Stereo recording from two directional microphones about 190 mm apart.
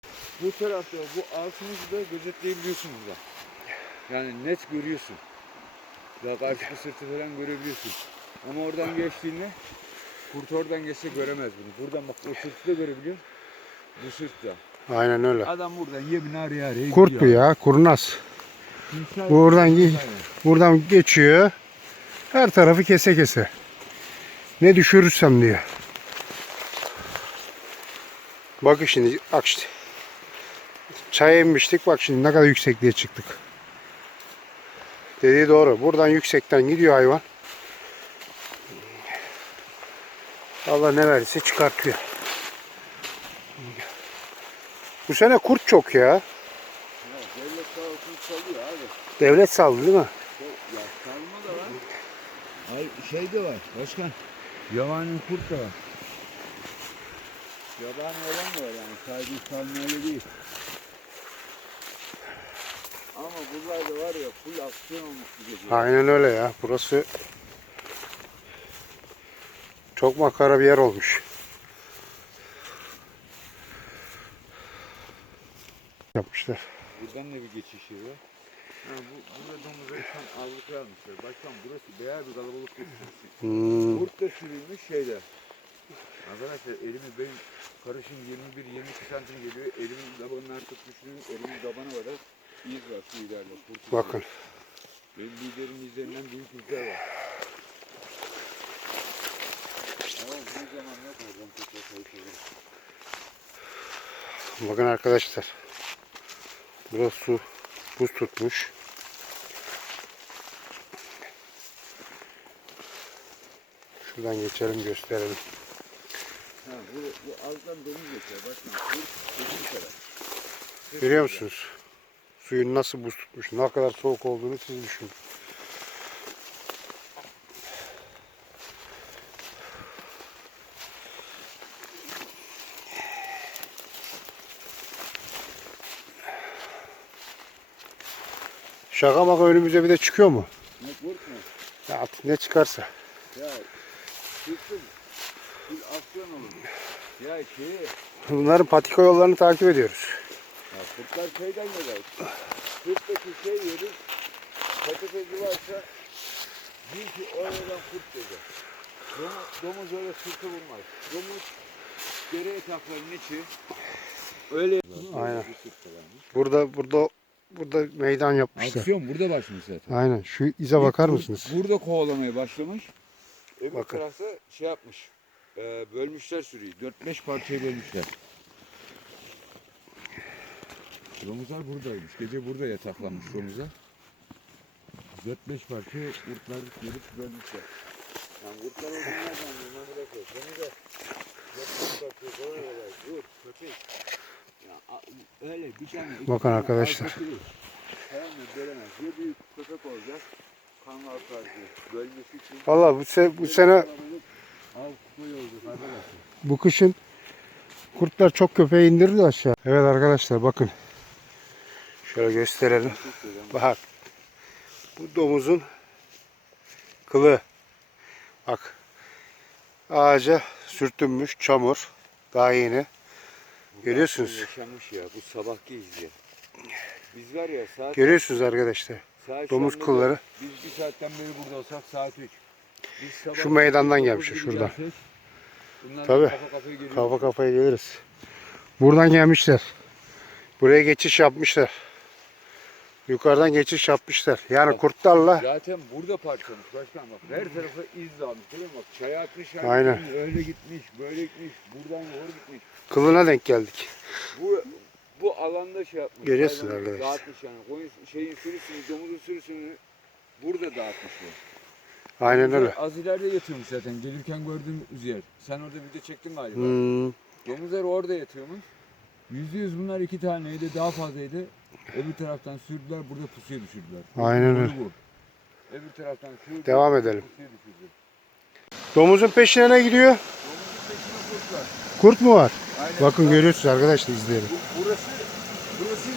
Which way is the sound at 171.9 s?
40° right (ahead or behind).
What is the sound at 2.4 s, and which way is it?
Speech, 35° right (ahead or behind).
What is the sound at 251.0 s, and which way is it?
Speech, 45° right (ahead or behind).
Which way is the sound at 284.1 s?
20° right (ahead or behind).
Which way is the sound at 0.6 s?
Centre (ahead or behind).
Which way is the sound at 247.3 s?
15° left (ahead or behind).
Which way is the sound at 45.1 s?
15° right (ahead or behind).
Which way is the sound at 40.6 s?
Centre (ahead or behind).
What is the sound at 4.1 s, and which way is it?
Speech, 55° right (ahead or behind).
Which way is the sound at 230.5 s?
30° right (ahead or behind).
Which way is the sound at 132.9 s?
15° right (ahead or behind).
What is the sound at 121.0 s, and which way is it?
Speech, 5° right (ahead or behind).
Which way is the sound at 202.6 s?
10° right (ahead or behind).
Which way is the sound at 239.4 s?
20° right (ahead or behind).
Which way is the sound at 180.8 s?
40° right (ahead or behind).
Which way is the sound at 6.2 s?
50° right (ahead or behind).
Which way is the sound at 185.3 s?
30° right (ahead or behind).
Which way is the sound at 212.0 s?
15° right (ahead or behind).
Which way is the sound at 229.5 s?
15° right (ahead or behind).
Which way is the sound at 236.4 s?
50° left (ahead or behind).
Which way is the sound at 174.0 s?
40° right (ahead or behind).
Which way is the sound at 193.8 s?
50° right (ahead or behind).